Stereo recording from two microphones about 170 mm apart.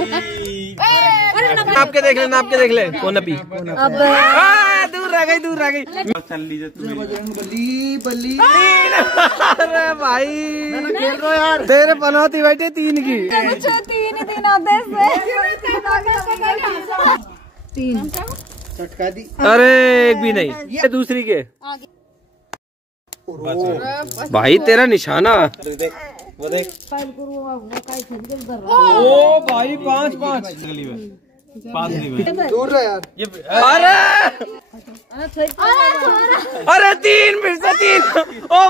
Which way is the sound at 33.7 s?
5° left (ahead or behind).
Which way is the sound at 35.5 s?
90° left.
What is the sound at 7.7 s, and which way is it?
Speech, 85° right.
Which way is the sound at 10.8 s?
10° left (ahead or behind).